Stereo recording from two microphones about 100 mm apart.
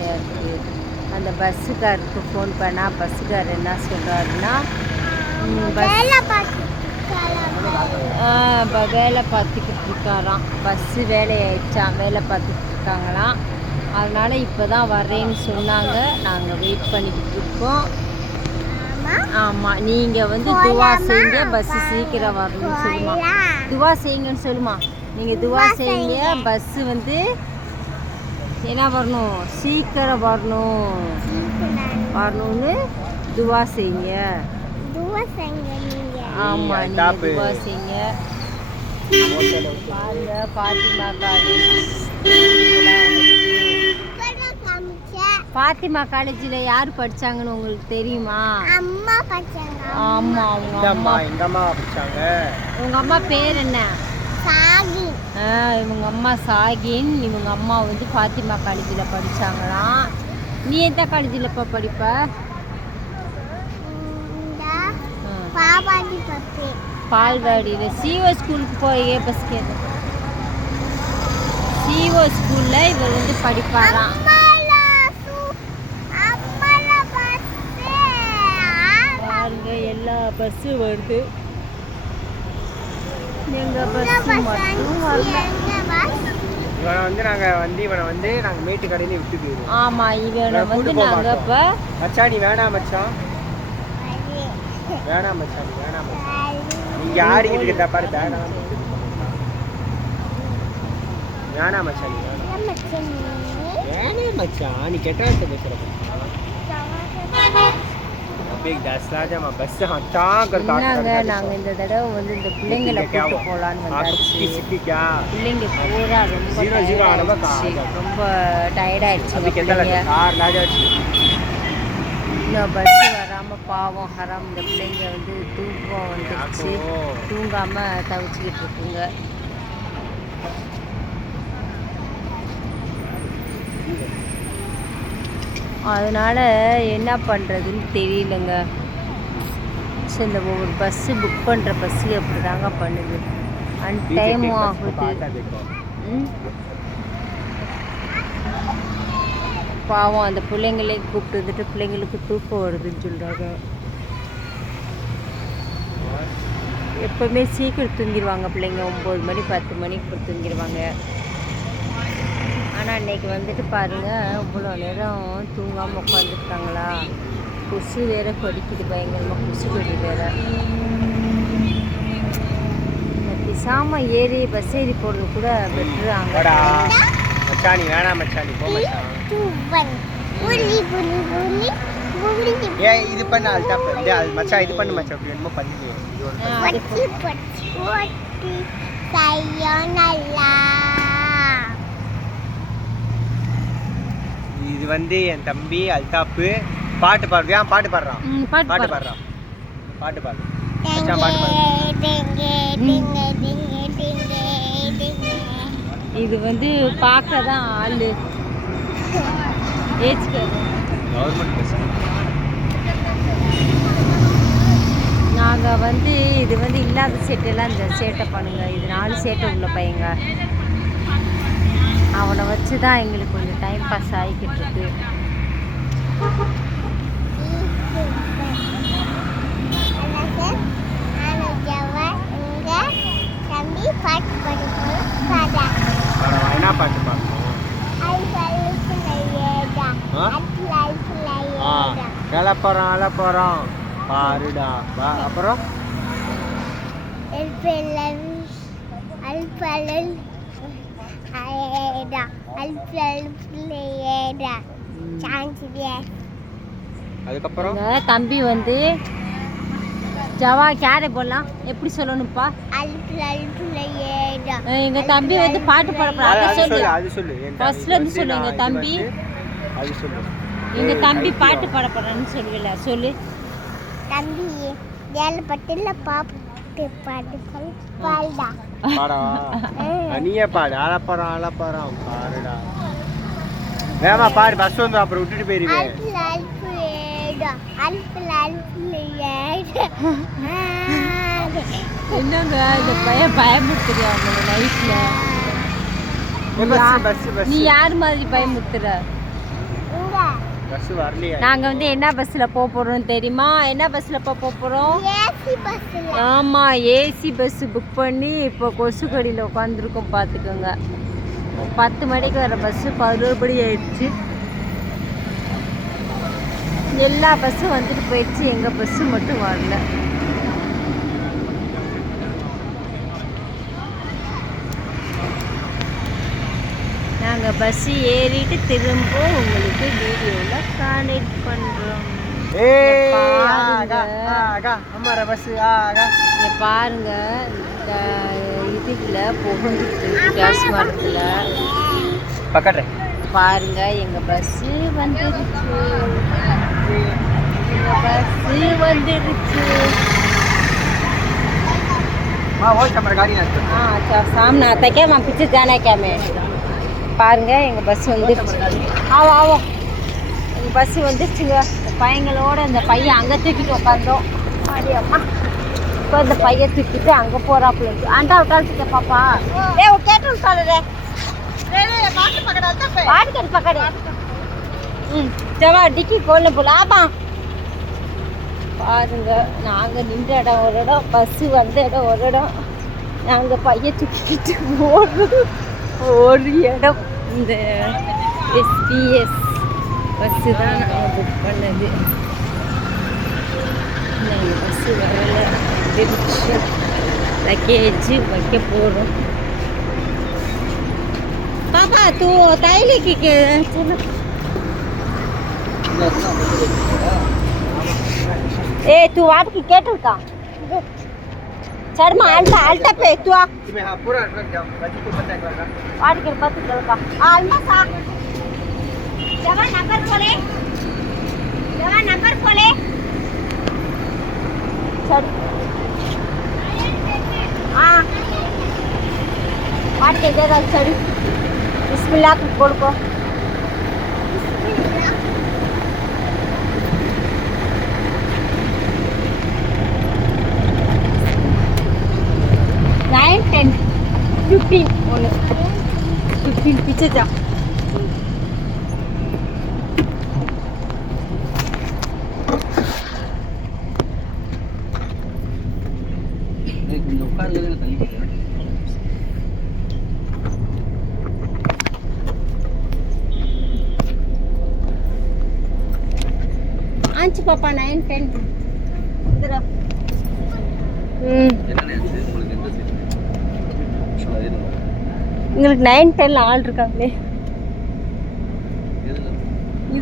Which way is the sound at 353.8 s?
45° right (ahead or behind).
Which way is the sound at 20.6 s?
25° right (ahead or behind).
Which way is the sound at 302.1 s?
25° right (ahead or behind).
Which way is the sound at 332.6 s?
35° left (ahead or behind).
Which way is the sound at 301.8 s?
15° right (ahead or behind).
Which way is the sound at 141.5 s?
20° right (ahead or behind).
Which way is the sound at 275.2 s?
15° right (ahead or behind).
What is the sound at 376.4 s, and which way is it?
Speech, 50° right (ahead or behind).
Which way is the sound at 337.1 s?
35° left (ahead or behind).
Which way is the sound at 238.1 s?
Centre (ahead or behind).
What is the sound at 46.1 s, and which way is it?
Speech, 30° right (ahead or behind).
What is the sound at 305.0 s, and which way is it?
A child's voice, 5° left (ahead or behind).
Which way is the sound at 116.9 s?
65° left (ahead or behind).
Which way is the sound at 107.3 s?
90° left.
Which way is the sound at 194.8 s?
25° right (ahead or behind).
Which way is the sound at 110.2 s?
15° left (ahead or behind).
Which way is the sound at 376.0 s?
35° right (ahead or behind).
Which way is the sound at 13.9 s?
65° right (ahead or behind).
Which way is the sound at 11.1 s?
30° right (ahead or behind).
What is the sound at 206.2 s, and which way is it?
Speech, 90° right.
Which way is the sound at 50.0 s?
50° right (ahead or behind).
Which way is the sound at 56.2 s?
55° right (ahead or behind).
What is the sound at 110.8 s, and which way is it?
Speech, 35° right (ahead or behind).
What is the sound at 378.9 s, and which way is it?
Speech, 60° right (ahead or behind).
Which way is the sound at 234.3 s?
25° left (ahead or behind).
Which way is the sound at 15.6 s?
55° right (ahead or behind).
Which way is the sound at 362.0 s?
70° right (ahead or behind).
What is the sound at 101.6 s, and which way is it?
Speech, 30° right (ahead or behind).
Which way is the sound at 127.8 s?
35° right (ahead or behind).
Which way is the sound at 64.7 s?
30° right (ahead or behind).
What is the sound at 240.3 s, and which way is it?
Vehicle, 15° right (ahead or behind).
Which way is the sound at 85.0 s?
15° right (ahead or behind).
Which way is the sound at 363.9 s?
45° right (ahead or behind).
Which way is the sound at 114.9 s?
30° left (ahead or behind).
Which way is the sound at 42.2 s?
25° left (ahead or behind).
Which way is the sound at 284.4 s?
25° right (ahead or behind).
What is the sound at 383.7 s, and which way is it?
Speech, 45° right (ahead or behind).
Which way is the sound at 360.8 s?
25° right (ahead or behind).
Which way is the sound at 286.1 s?
5° left (ahead or behind).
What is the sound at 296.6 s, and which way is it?
Speech, 35° right (ahead or behind).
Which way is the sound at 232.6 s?
5° right (ahead or behind).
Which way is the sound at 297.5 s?
45° right (ahead or behind).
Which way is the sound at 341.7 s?
30° right (ahead or behind).